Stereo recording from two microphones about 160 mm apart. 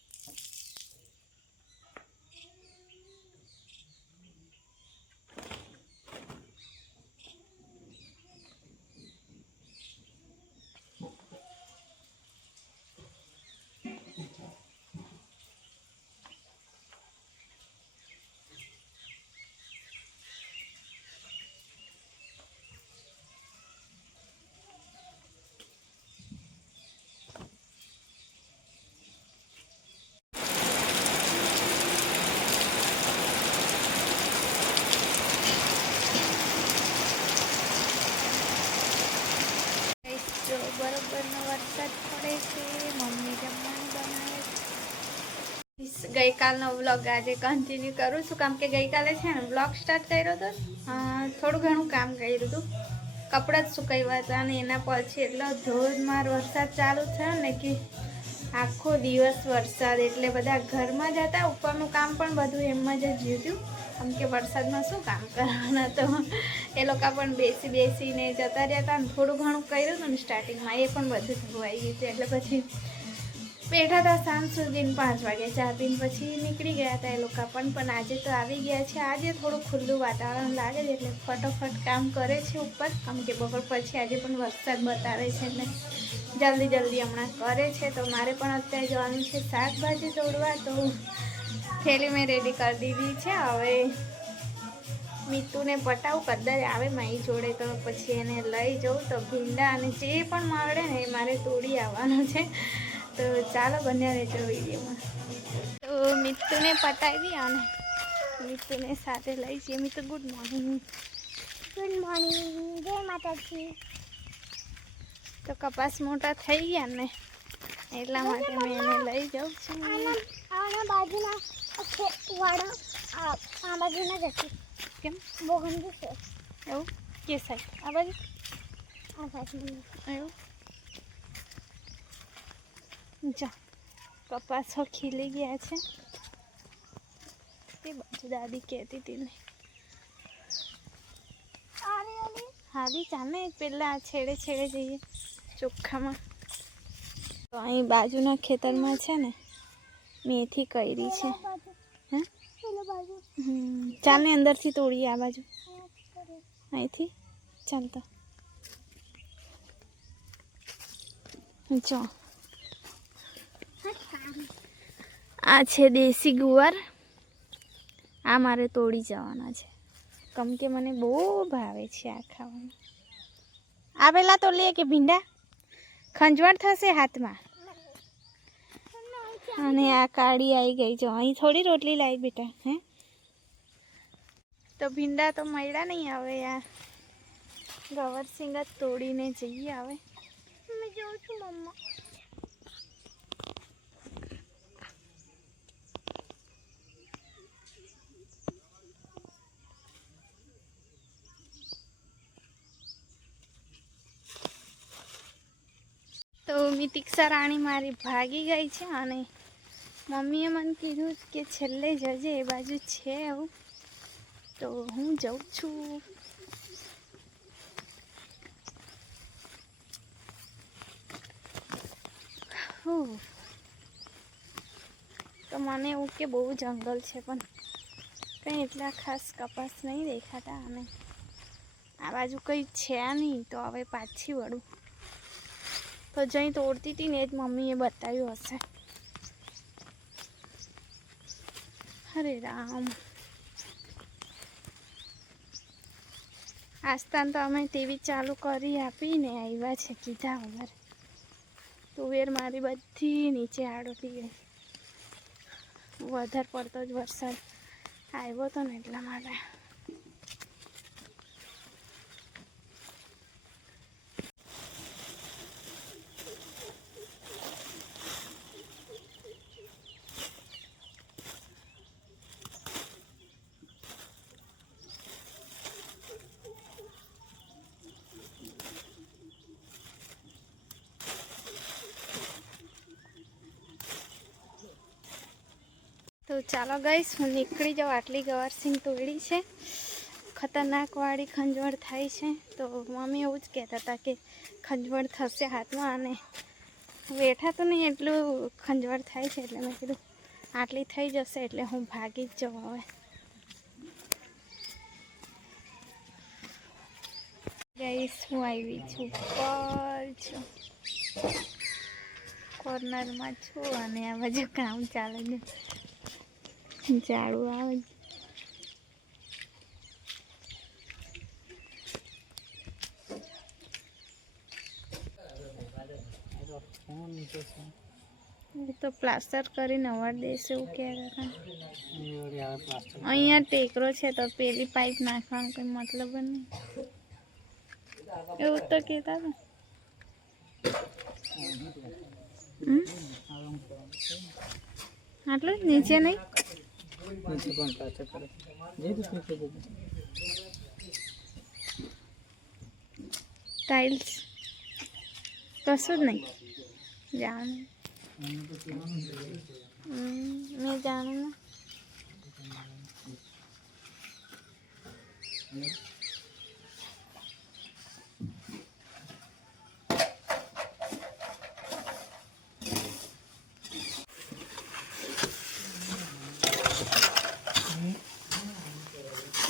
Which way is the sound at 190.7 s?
10° right (ahead or behind).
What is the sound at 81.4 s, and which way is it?
Music, 5° right (ahead or behind).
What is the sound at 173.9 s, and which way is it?
A woman's voice, 15° right (ahead or behind).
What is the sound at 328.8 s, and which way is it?
Speech, 20° right (ahead or behind).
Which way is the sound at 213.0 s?
5° right (ahead or behind).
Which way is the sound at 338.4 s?
35° right (ahead or behind).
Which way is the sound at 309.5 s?
Centre (ahead or behind).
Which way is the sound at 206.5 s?
10° right (ahead or behind).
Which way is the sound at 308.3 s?
5° right (ahead or behind).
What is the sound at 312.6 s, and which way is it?
Speech, 5° left (ahead or behind).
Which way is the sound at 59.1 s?
10° right (ahead or behind).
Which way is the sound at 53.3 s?
5° right (ahead or behind).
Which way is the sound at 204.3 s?
Centre (ahead or behind).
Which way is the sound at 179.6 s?
10° right (ahead or behind).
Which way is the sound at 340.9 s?
20° left (ahead or behind).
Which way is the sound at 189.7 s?
10° right (ahead or behind).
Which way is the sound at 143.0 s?
5° right (ahead or behind).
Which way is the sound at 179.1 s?
5° right (ahead or behind).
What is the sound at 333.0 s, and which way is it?
Speech, 25° right (ahead or behind).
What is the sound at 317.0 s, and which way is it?
Speech, 45° right (ahead or behind).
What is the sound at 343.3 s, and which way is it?
Speech, 40° left (ahead or behind).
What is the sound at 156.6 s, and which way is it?
Speech, 20° right (ahead or behind).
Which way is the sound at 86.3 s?
10° right (ahead or behind).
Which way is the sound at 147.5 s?
20° right (ahead or behind).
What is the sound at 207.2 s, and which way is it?
Speech, 10° right (ahead or behind).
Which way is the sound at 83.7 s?
5° right (ahead or behind).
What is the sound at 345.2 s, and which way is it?
Speech, 25° right (ahead or behind).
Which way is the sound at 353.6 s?
15° right (ahead or behind).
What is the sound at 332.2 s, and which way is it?
Bird, centre (ahead or behind).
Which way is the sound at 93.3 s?
5° right (ahead or behind).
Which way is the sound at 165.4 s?
15° right (ahead or behind).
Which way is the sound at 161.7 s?
20° right (ahead or behind).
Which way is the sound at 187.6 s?
5° right (ahead or behind).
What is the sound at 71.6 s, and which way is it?
A child's voice, 10° right (ahead or behind).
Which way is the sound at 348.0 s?
5° left (ahead or behind).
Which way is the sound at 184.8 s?
5° right (ahead or behind).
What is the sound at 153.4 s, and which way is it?
Speech, 20° right (ahead or behind).